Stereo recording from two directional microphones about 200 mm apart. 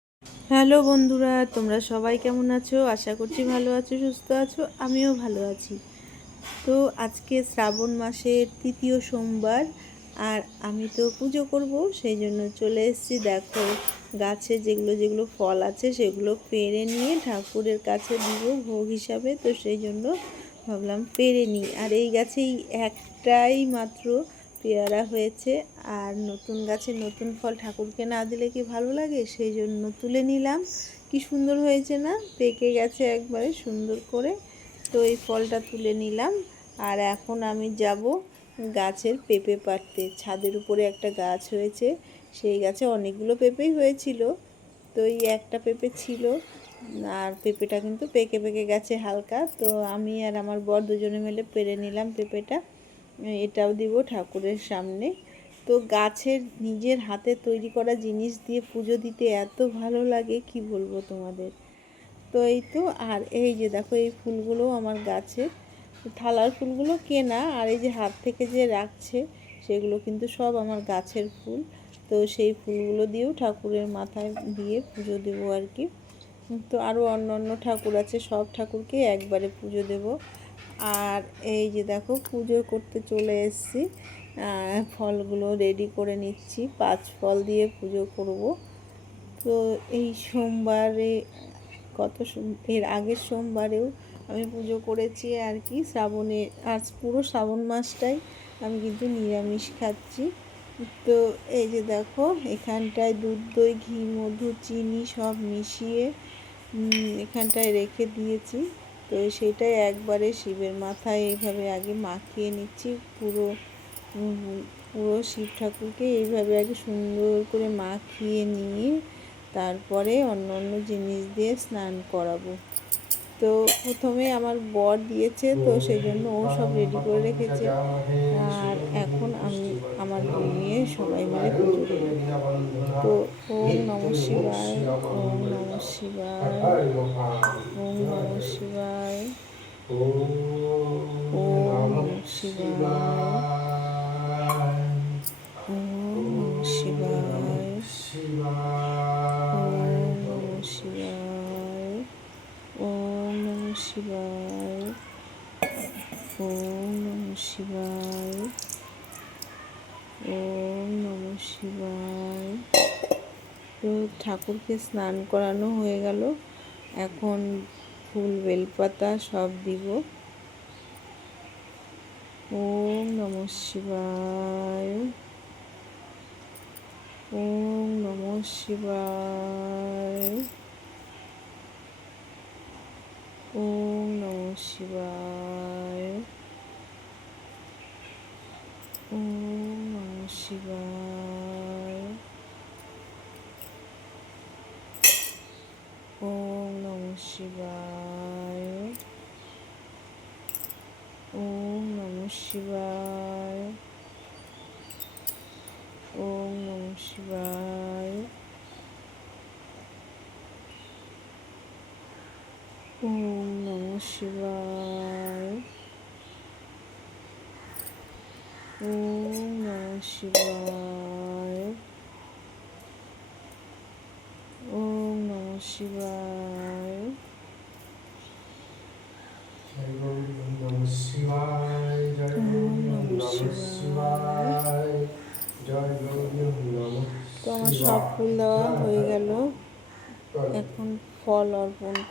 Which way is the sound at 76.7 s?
Centre (ahead or behind).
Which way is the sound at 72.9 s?
5° right (ahead or behind).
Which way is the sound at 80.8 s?
Centre (ahead or behind).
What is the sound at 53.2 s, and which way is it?
Speech, 5° right (ahead or behind).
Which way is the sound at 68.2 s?
Centre (ahead or behind).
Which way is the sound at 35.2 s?
Centre (ahead or behind).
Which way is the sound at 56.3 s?
Centre (ahead or behind).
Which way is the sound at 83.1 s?
10° right (ahead or behind).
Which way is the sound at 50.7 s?
10° right (ahead or behind).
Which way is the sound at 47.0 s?
Centre (ahead or behind).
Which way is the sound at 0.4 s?
10° left (ahead or behind).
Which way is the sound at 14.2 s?
Centre (ahead or behind).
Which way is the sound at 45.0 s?
Centre (ahead or behind).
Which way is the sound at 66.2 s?
30° right (ahead or behind).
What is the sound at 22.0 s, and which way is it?
Speech, centre (ahead or behind).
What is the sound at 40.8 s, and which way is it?
Speech, centre (ahead or behind).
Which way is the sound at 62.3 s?
Centre (ahead or behind).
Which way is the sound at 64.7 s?
40° right (ahead or behind).